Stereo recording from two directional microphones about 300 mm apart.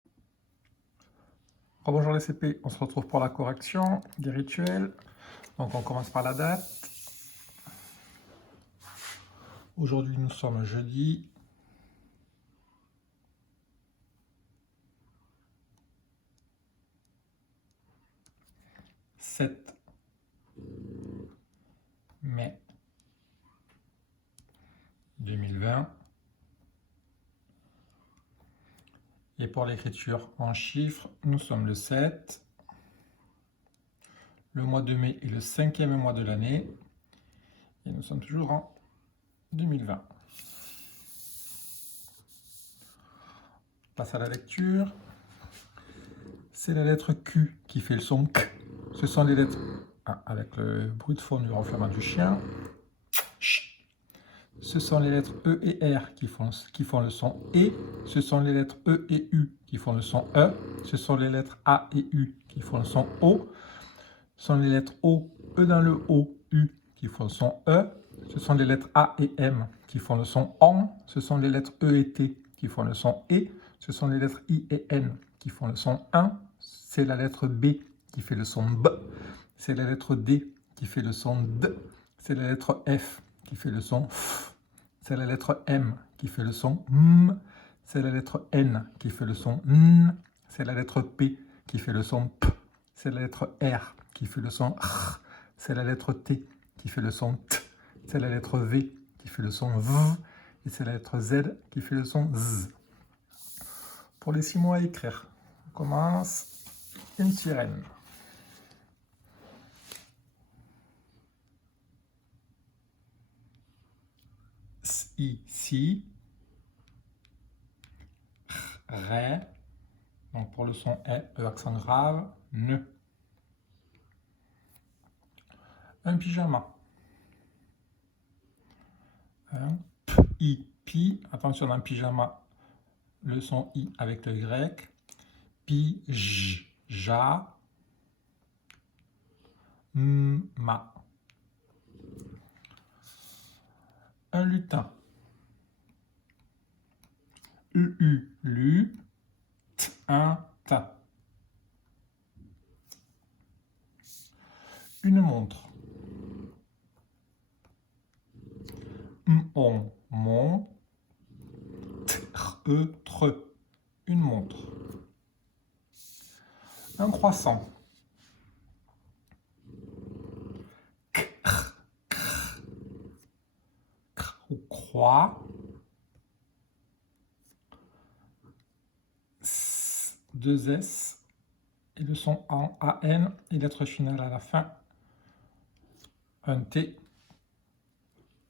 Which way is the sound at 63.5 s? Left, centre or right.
Centre.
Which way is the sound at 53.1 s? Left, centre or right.
Left.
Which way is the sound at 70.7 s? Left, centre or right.
Centre.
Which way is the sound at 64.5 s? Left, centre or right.
Centre.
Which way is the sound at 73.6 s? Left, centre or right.
Centre.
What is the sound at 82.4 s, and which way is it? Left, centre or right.
Speech, centre.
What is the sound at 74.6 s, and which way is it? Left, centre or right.
Speech, centre.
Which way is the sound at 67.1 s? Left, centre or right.
Centre.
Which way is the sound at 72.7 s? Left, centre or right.
Centre.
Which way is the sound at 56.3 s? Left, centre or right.
Centre.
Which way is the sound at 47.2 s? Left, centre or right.
Centre.